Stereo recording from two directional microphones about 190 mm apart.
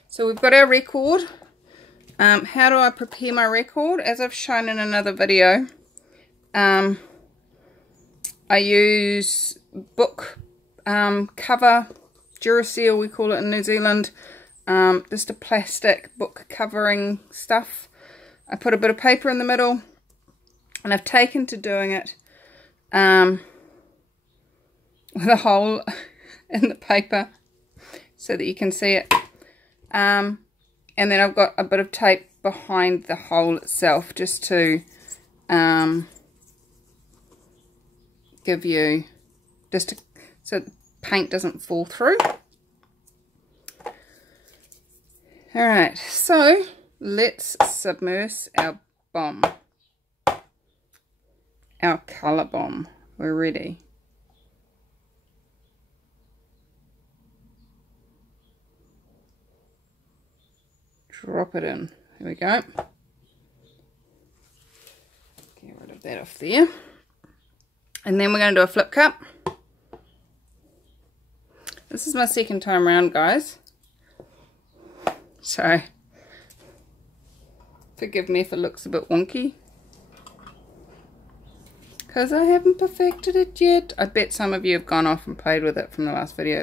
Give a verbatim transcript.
So we've got our record. Um, how do I prepare my record? As I've shown in another video, um, I use book um, cover, Duracell we call it in New Zealand, um, just a plastic book covering stuff. I put a bit of paper in the middle, and I've taken to doing it um, with a hole in the paper so that you can see it. Um, and then I've got a bit of tape behind the hole itself just to um, give you, just to, so the paint doesn't fall through. Alright, so let's submerge our bomb, our colour bomb. We're ready. Drop it in. There we go. Get rid of that off there. And then we're going to do a flip cup. This is my second time around, guys. So, forgive me if it looks a bit wonky, because I haven't perfected it yet. I bet some of you have gone off and played with it from the last video.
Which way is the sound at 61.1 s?
20° right (ahead or behind).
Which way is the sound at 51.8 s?
15° right (ahead or behind).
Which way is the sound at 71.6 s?
5° right (ahead or behind).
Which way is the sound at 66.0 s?
45° left (ahead or behind).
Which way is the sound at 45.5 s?
20° left (ahead or behind).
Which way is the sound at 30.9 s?
10° left (ahead or behind).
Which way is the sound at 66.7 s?
5° left (ahead or behind).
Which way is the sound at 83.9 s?
20° left (ahead or behind).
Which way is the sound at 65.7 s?
50° left (ahead or behind).